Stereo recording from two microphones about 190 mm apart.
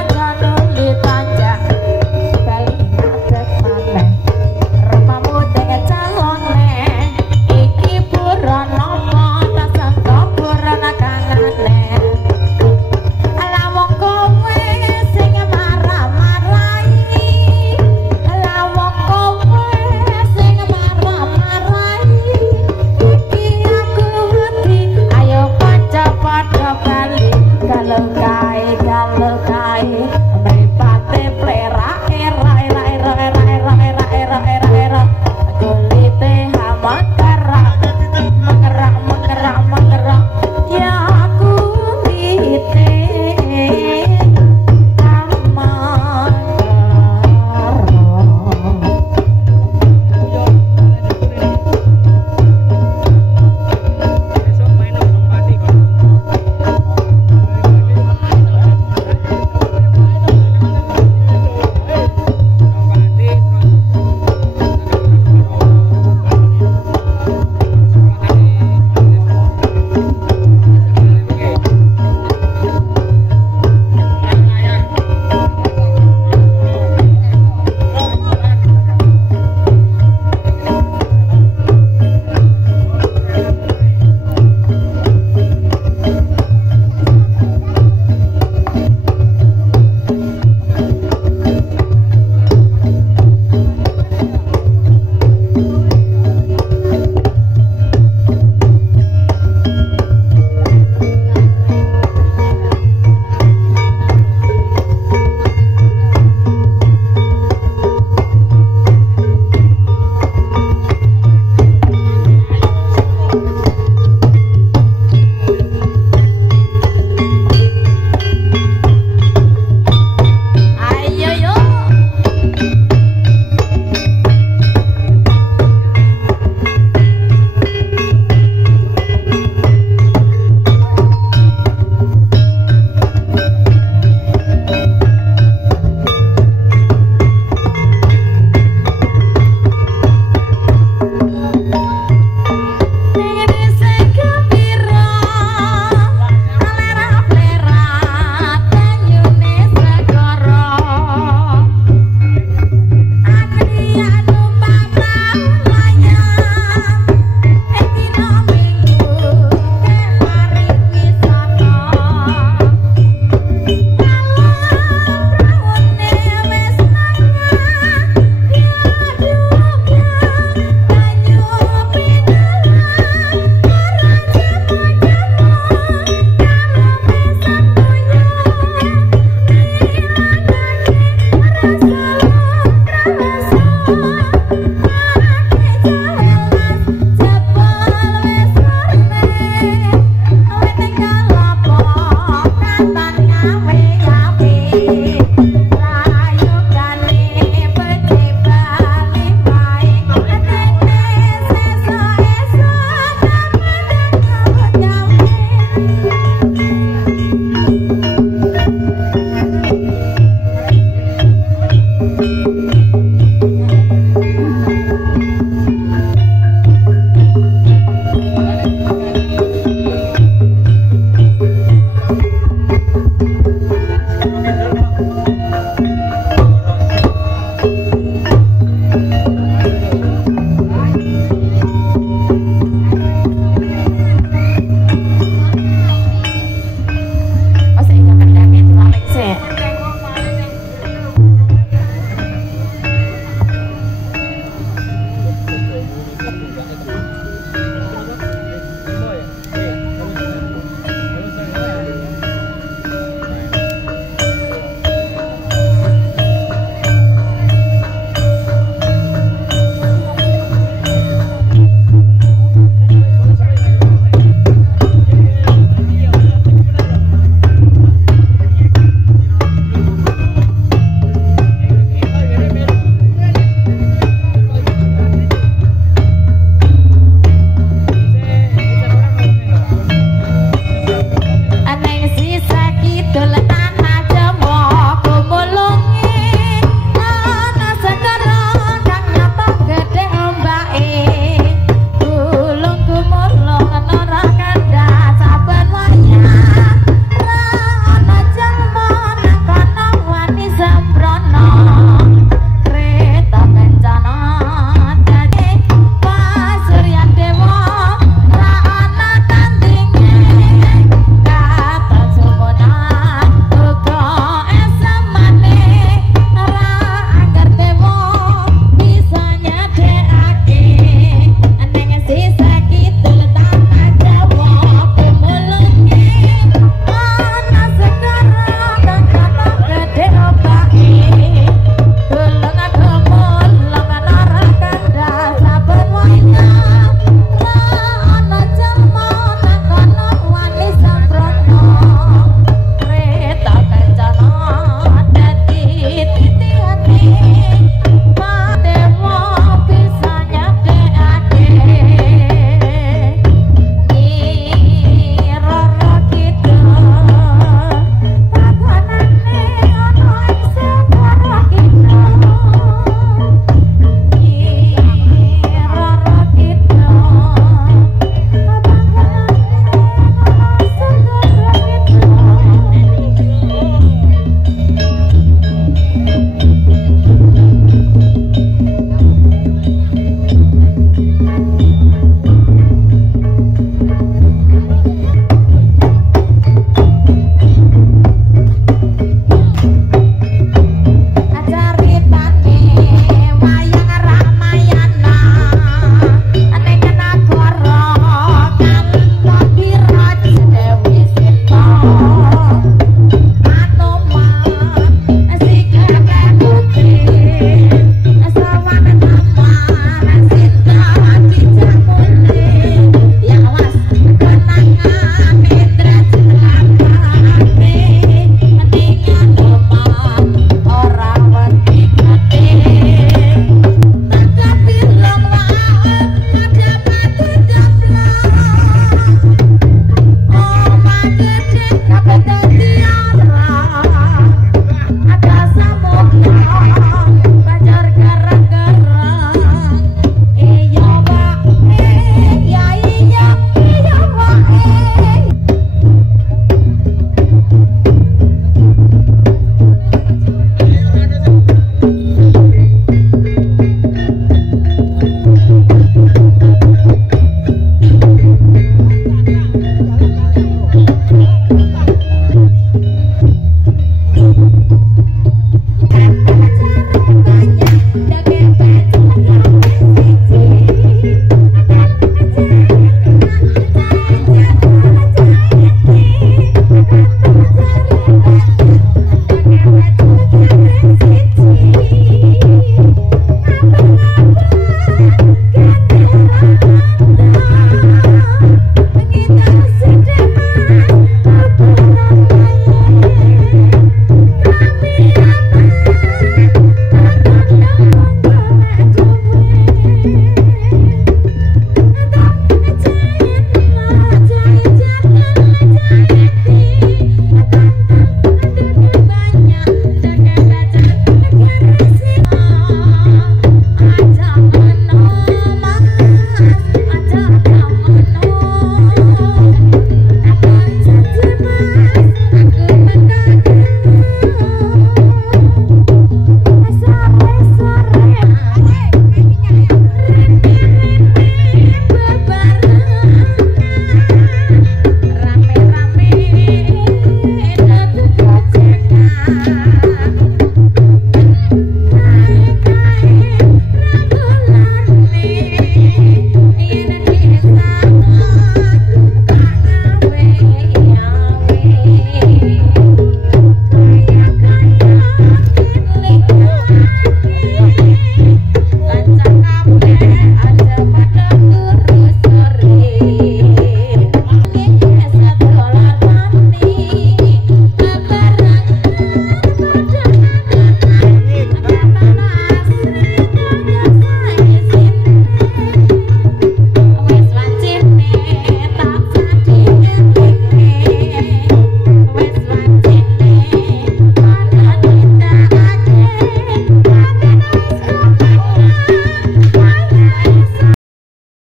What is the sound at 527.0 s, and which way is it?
Music, 5° right (ahead or behind).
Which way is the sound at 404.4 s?
25° right (ahead or behind).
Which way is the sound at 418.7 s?
30° right (ahead or behind).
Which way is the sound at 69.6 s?
15° left (ahead or behind).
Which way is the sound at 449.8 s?
45° right (ahead or behind).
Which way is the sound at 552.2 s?
50° right (ahead or behind).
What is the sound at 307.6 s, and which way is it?
Music, centre (ahead or behind).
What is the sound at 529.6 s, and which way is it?
Music, 60° right (ahead or behind).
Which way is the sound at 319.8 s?
40° right (ahead or behind).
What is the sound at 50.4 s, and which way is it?
Music, 15° left (ahead or behind).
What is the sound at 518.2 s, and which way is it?
Tabla, 60° right (ahead or behind).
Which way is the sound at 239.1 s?
10° left (ahead or behind).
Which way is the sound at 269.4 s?
5° left (ahead or behind).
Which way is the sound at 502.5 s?
55° right (ahead or behind).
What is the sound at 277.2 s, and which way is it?
Music, 5° left (ahead or behind).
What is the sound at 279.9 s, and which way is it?
Music, 5° left (ahead or behind).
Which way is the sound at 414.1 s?
55° right (ahead or behind).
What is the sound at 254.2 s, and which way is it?
Music, 15° left (ahead or behind).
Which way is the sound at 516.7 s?
65° right (ahead or behind).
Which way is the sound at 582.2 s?
60° right (ahead or behind).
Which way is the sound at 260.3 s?
15° left (ahead or behind).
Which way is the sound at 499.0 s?
50° right (ahead or behind).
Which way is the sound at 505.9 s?
60° right (ahead or behind).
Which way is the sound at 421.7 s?
5° right (ahead or behind).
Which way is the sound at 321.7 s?
35° right (ahead or behind).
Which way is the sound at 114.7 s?
20° right (ahead or behind).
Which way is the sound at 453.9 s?
60° right (ahead or behind).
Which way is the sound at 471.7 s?
40° right (ahead or behind).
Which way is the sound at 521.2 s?
65° right (ahead or behind).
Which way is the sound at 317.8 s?
25° right (ahead or behind).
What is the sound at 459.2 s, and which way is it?
Music, 55° right (ahead or behind).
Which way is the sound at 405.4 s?
40° right (ahead or behind).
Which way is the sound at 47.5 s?
15° left (ahead or behind).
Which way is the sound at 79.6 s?
10° left (ahead or behind).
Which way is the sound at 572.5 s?
65° right (ahead or behind).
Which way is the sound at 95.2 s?
15° left (ahead or behind).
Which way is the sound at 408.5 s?
55° right (ahead or behind).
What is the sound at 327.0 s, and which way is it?
Music, 10° left (ahead or behind).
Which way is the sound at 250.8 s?
10° left (ahead or behind).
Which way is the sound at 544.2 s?
55° right (ahead or behind).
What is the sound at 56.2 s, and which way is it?
Music, 15° left (ahead or behind).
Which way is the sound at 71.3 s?
15° left (ahead or behind).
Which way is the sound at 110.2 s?
5° left (ahead or behind).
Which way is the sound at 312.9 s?
Centre (ahead or behind).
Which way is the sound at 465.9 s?
40° right (ahead or behind).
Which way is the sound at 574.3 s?
65° right (ahead or behind).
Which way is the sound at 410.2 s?
55° right (ahead or behind).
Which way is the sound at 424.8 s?
55° right (ahead or behind).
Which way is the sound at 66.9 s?
15° left (ahead or behind).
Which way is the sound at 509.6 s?
55° right (ahead or behind).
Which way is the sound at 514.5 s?
60° right (ahead or behind).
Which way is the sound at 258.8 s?
15° left (ahead or behind).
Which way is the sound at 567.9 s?
50° right (ahead or behind).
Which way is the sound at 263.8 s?
15° left (ahead or behind).